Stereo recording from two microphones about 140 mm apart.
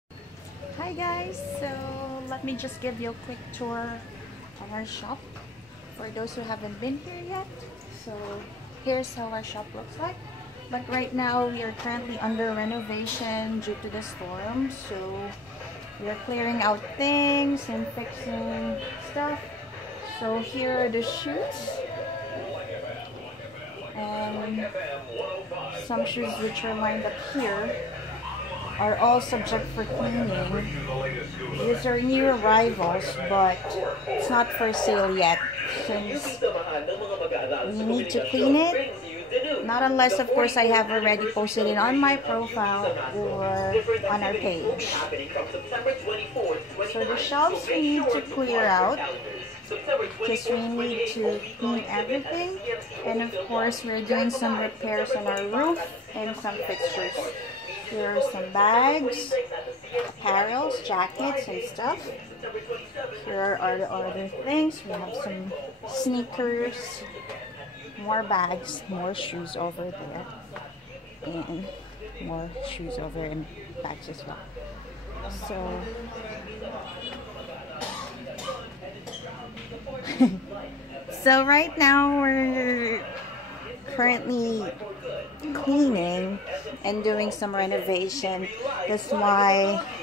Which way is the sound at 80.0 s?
25° left (ahead or behind).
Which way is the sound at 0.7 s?
25° left (ahead or behind).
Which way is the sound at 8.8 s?
25° left (ahead or behind).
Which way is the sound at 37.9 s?
25° left (ahead or behind).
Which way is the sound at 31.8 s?
30° left (ahead or behind).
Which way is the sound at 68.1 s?
35° left (ahead or behind).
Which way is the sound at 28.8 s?
35° left (ahead or behind).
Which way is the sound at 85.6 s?
20° left (ahead or behind).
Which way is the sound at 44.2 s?
25° left (ahead or behind).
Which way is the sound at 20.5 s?
30° left (ahead or behind).